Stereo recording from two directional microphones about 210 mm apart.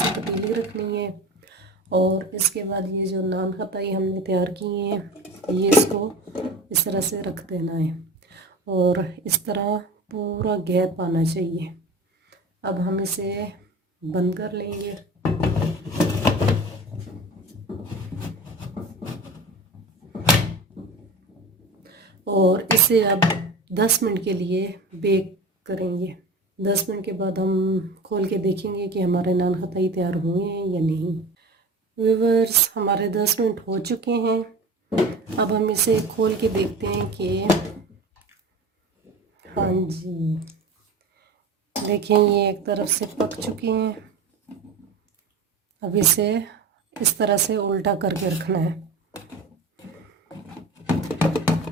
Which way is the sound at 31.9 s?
55° right (ahead or behind).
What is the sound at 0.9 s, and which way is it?
Speech, 55° right (ahead or behind).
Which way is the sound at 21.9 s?
55° right (ahead or behind).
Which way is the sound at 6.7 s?
50° right (ahead or behind).